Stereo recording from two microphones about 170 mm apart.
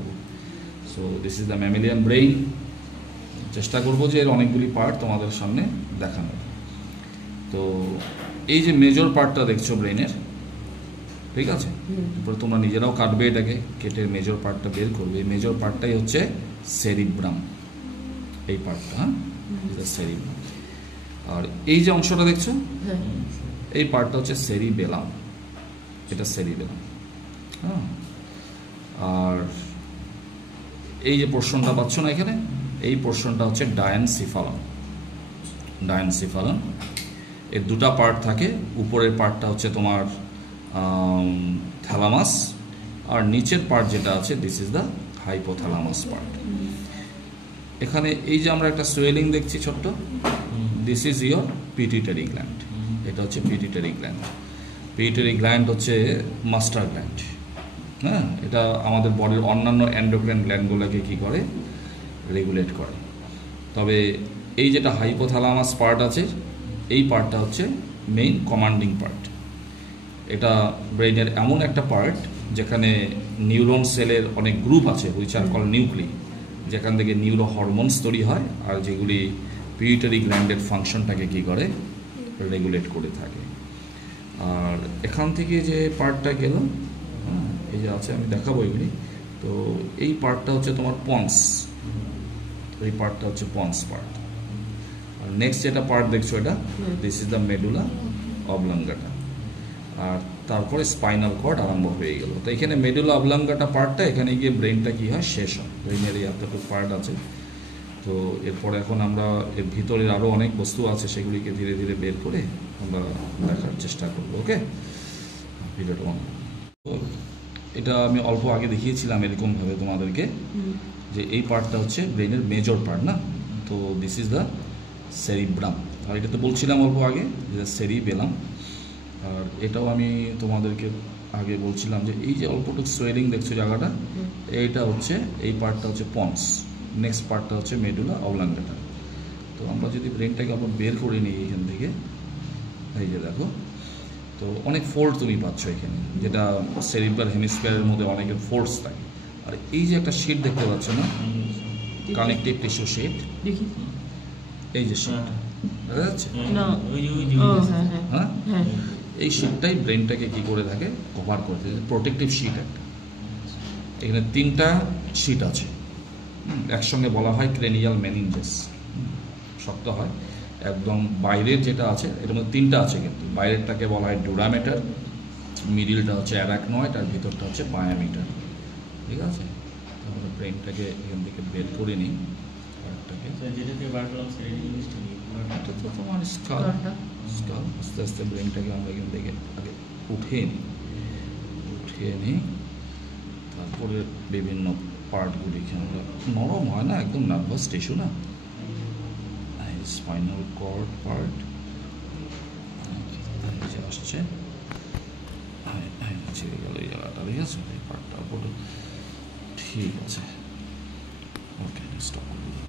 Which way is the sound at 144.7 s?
90° right.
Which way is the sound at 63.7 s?
90° right.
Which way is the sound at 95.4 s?
90° right.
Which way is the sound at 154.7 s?
90° right.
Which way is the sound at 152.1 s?
90° right.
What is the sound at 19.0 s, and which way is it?
Speech, 70° right (ahead or behind).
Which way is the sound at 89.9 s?
90° right.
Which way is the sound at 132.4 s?
90° right.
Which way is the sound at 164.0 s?
90° right.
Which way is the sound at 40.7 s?
90° right.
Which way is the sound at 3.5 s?
90° right.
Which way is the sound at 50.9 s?
90° right.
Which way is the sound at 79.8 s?
90° right.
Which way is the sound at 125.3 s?
90° right.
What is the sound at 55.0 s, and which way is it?
A man's voice, 90° right.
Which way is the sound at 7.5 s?
90° right.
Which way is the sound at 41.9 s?
90° right.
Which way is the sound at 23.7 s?
90° right.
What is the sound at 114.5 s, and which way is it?
Speech, 90° right.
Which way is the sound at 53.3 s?
90° right.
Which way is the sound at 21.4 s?
90° right.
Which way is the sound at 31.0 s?
90° right.